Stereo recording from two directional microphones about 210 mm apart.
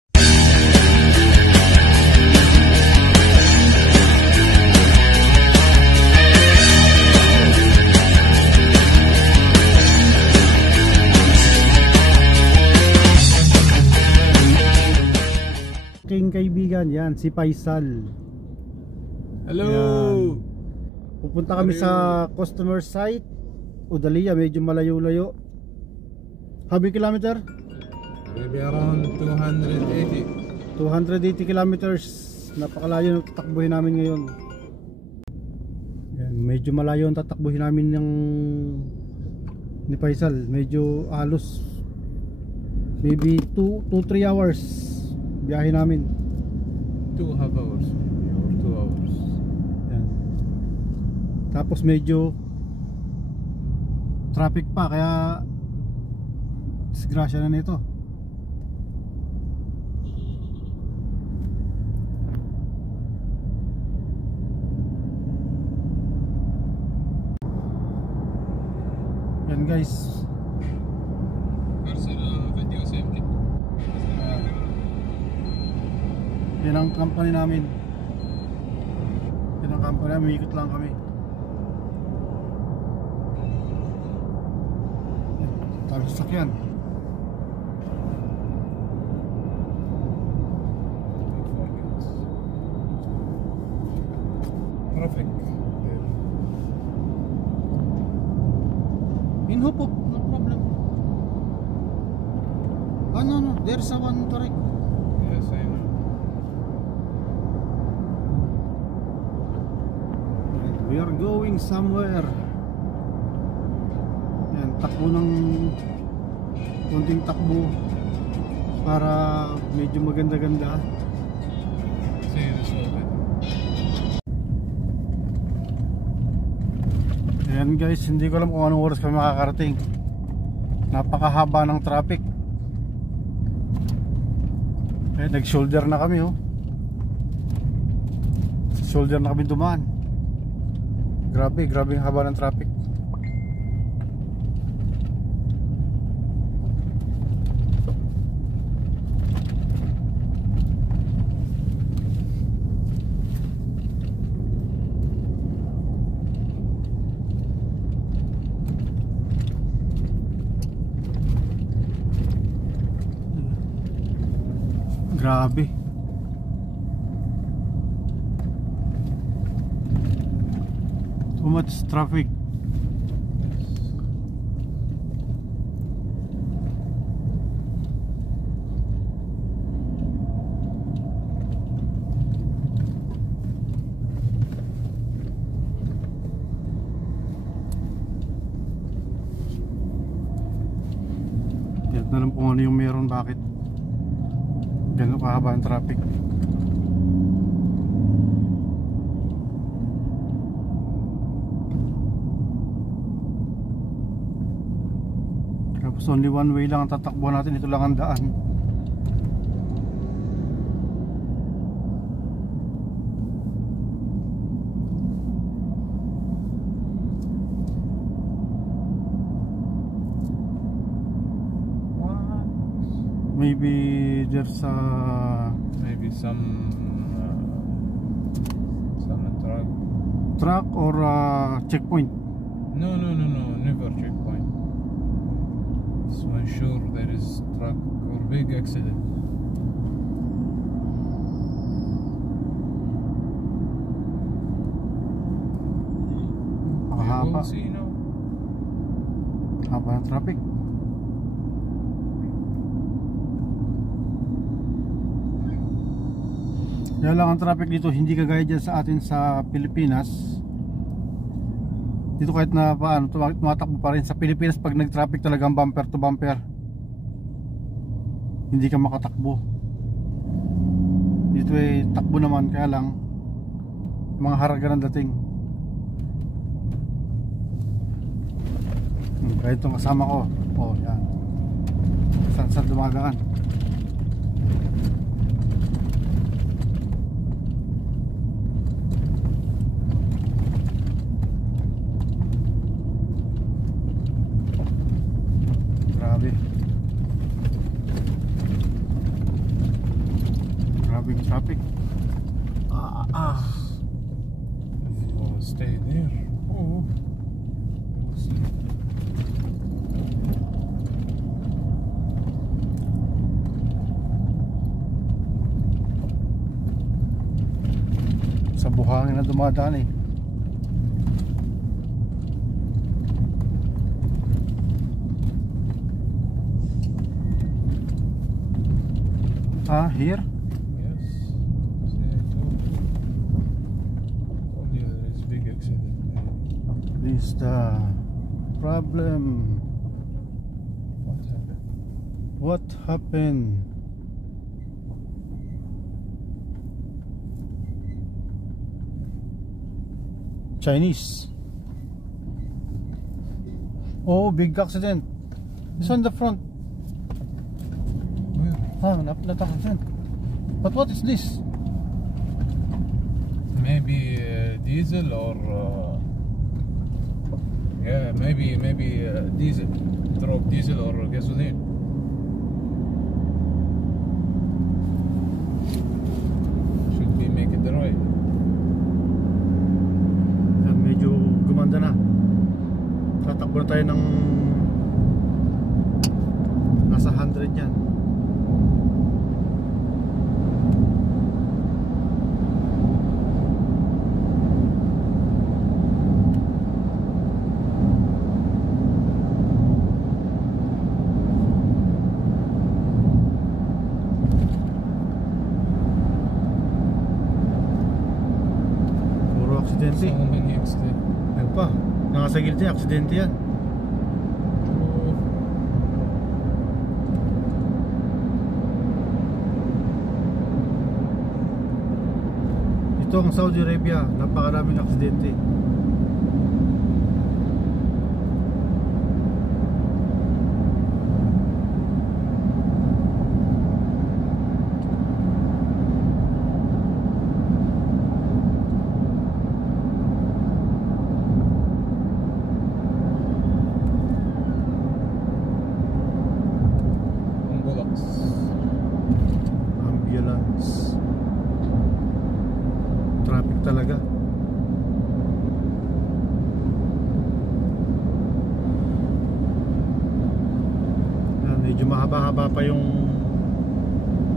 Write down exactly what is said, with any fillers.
Kaibigan yan, si Faisal. Hello. Yan. Pupunta kami Hello. sa customer site Udalya, medyo malayo-layo. How many kilometer? Maybe around two hundred eighty. two hundred eighty kilometers. Napakalayo ng tatakbuhin namin ngayon. Yan, medyo malayo ang tatakbuhin namin ng ni Faisal. Medyo halos maybe two to three hours biyahe namin. two half hours or two hours. Yan. Tapos medyo traffic pa, kaya disgrasya na nito. Yan guys, yan ang company namin. Yan ang company namin, ikot lang kami. Tayo sa sakyan. Traffic. In Hopop, no problem. Ah no no, there's a one correct. Yes, I know. We are going somewhere. Yan, takbo ng konting takbo para medyo maganda-ganda. Ayan guys, hindi ko alam kung anong oras kami makakarating. Napakahaba ng traffic. Eh, nag-shoulder na kami oh. Sa shoulder na kami dumaan. Grabe, grabe ang haba ng traffic. Grabe. Too much traffic. Tiyak na lang kung ano yung meron, bakit ganun kahaba ang traffic. Tapos only one way lang ang tatakbo natin, ito lang ang daan. Maybe there's a maybe some uh, some truck truck or uh, checkpoint. No, no, no, no, never checkpoint. So ensure there is truck or big accident. Haba. See now. Haba yang traffic. Kaya lang ang traffic dito hindi kagaya dyan sa atin sa Pilipinas. Dito kahit na paano tumatakbo pa rin. Sa Pilipinas pag nag-traffic talagang bumper to bumper, hindi ka makatakbo. Dito eh takbo naman, kaya lang mga haraga ng dating. hmm, Kaya itong kasama ko, oh yan, saan saan dumagaan. Grabe traffic. Ah, ah. Oh, stay there. Oh. Sa buhangin na dumadaan eh. Ah, here? Yes. See, I told you. Told you there is big accident. This is the problem. What happened? What happened? Chinese. Oh, big accident. It's on the front. Ah, not accident. But what is this? Maybe uh, diesel or uh, yeah, maybe maybe uh, diesel, drop diesel or gasoline. Should we make it the right? Yan, medyo gumanda na. Tatakbo na tayo ng nasa one hundred yan. Aksidente. So many accident. Ayun pa, nakasa gilid yan, aksidente yan. Oh. Ito ang Saudi Arabia, napakaraming aksidente. Traffic talaga. Yan, medyo mahaba-haba pa yung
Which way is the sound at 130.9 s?
5° left (ahead or behind).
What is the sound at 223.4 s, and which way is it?
Mantra, 10° left (ahead or behind).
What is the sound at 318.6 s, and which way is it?
Vehicle, 5° left (ahead or behind).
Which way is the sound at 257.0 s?
15° left (ahead or behind).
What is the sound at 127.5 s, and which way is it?
Speech, 5° left (ahead or behind).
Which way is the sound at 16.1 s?
Centre (ahead or behind).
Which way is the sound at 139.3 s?
5° left (ahead or behind).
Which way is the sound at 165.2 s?
5° left (ahead or behind).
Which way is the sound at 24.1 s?
5° right (ahead or behind).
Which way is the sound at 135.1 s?
5° left (ahead or behind).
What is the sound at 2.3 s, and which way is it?
Music, centre (ahead or behind).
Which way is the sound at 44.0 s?
Centre (ahead or behind).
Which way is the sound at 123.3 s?
25° left (ahead or behind).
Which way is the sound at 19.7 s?
5° right (ahead or behind).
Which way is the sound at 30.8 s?
Centre (ahead or behind).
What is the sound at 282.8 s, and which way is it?
Speech, 10° left (ahead or behind).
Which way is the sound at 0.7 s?
Centre (ahead or behind).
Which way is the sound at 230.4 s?
10° left (ahead or behind).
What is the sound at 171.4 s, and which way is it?
Speech, centre (ahead or behind).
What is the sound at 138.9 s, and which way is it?
Speech, 10° left (ahead or behind).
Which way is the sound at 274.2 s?
10° left (ahead or behind).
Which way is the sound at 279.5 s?
10° left (ahead or behind).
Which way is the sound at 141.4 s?
15° left (ahead or behind).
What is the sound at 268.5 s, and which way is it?
Speech, centre (ahead or behind).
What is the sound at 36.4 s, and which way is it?
Speech, 5° left (ahead or behind).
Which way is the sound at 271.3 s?
5° left (ahead or behind).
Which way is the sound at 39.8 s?
5° left (ahead or behind).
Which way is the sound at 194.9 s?
5° left (ahead or behind).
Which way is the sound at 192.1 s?
5° left (ahead or behind).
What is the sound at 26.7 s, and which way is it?
Speech, 5° left (ahead or behind).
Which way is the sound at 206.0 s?
10° left (ahead or behind).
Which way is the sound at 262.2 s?
5° left (ahead or behind).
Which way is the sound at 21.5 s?
5° right (ahead or behind).